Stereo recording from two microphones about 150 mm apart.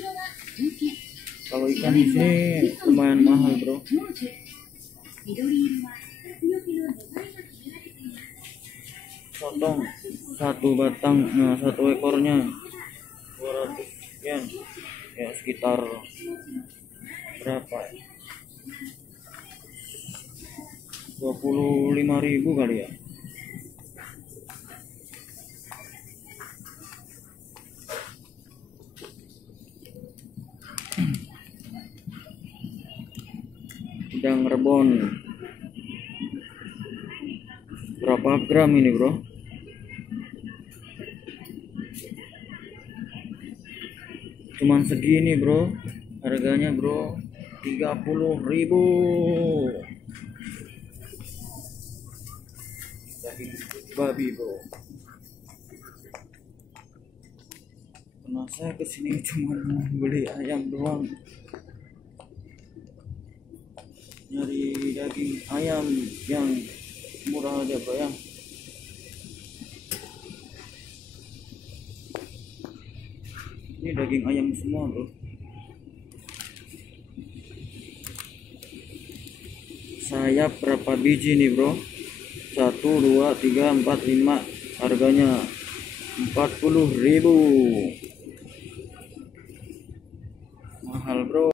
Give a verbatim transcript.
Kalau ikan di sini lumayan mahal, bro. Sotong satu batang, nah satu ekornya dua ratus yen, ya sekitar berapa? dua puluh lima ribu kali ya. Udang rebon berapa gram ini, bro? Cuman segini, bro, harganya, bro, tiga puluh ribu. Daging babi, bro. Karena saya kesini cuma mau beli ayam doang, nyari daging ayam yang murah aja, bro, ya. Ini daging ayam semua, bro. Sayap berapa biji nih, bro? Satu, dua, tiga, empat, lima. Harganya empat puluh ribu. Mahal, bro.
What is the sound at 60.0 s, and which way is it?
Speech, 10° right (ahead or behind).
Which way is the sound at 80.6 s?
10° left (ahead or behind).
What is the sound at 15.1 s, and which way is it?
A man's voice, 15° right (ahead or behind).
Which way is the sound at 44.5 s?
15° right (ahead or behind).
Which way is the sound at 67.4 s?
30° right (ahead or behind).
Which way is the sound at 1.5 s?
15° right (ahead or behind).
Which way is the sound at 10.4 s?
10° right (ahead or behind).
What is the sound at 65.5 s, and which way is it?
Speech, 15° right (ahead or behind).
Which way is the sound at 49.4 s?
60° right (ahead or behind).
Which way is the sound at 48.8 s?
30° right (ahead or behind).